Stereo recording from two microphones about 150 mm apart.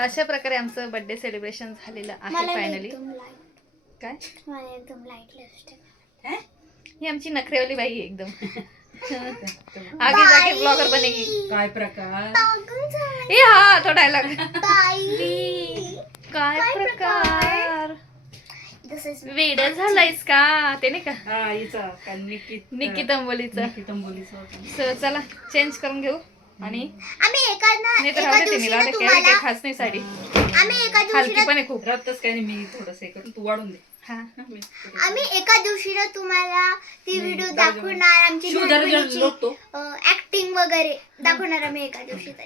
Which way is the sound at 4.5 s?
15° right (ahead or behind).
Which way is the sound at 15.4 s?
5° left (ahead or behind).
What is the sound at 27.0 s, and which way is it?
A child's voice, 15° right (ahead or behind).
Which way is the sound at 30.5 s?
20° right (ahead or behind).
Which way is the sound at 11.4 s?
90° right.